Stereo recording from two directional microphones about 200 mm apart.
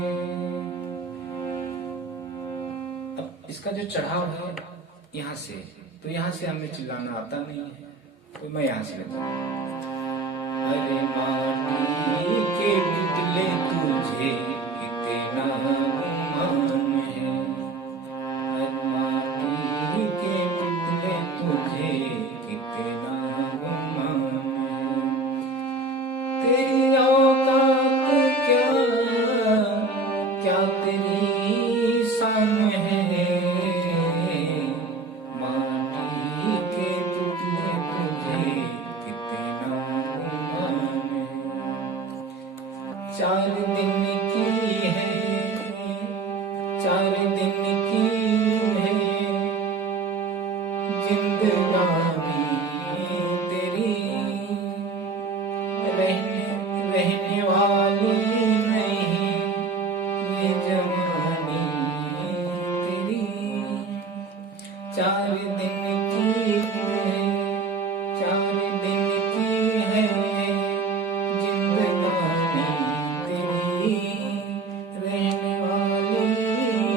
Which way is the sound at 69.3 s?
10° left (ahead or behind).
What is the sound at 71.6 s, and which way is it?
Music, 15° left (ahead or behind).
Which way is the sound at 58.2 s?
10° left (ahead or behind).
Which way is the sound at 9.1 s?
20° left (ahead or behind).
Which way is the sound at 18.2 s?
20° left (ahead or behind).